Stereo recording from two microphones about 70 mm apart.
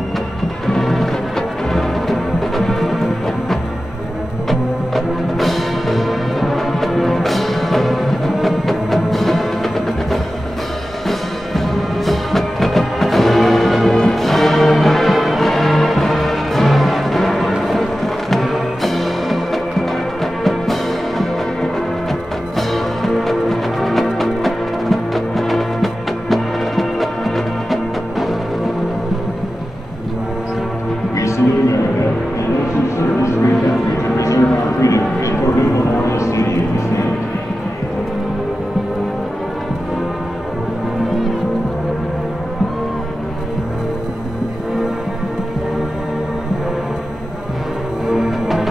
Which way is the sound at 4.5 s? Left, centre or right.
Centre.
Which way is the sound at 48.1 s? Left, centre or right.
Centre.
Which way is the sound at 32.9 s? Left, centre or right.
Left.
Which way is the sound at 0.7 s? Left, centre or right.
Centre.